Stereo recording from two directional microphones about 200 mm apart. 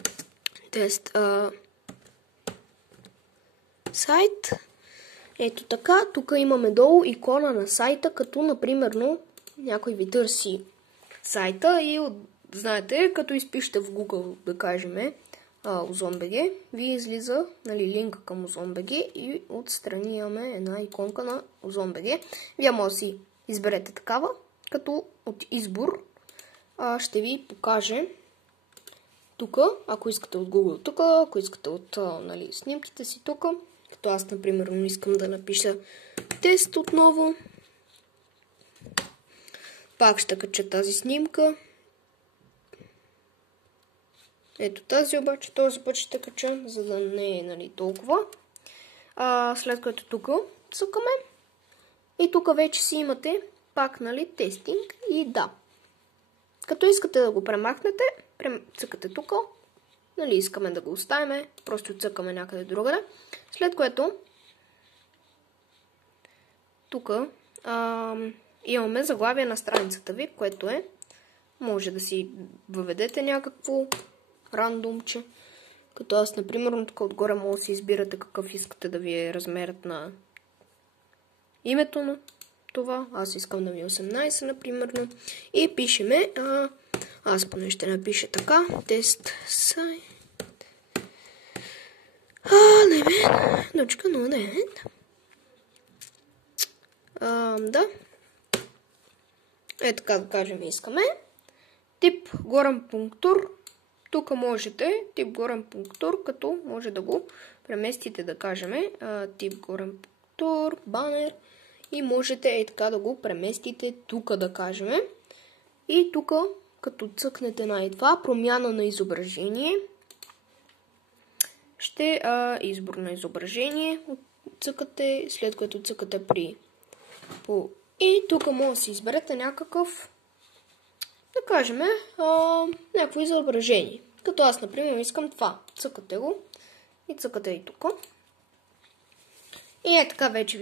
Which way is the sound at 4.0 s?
55° left (ahead or behind).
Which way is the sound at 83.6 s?
35° left (ahead or behind).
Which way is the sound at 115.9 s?
10° left (ahead or behind).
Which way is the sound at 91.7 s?
50° left (ahead or behind).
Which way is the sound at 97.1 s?
55° left (ahead or behind).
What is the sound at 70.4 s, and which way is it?
Speech, 10° left (ahead or behind).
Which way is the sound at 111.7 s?
50° left (ahead or behind).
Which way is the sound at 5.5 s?
35° left (ahead or behind).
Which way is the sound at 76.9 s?
15° left (ahead or behind).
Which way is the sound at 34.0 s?
40° left (ahead or behind).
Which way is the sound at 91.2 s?
55° left (ahead or behind).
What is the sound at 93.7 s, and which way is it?
Speech, 55° left (ahead or behind).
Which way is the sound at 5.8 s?
15° left (ahead or behind).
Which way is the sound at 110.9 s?
25° left (ahead or behind).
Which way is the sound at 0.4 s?
55° left (ahead or behind).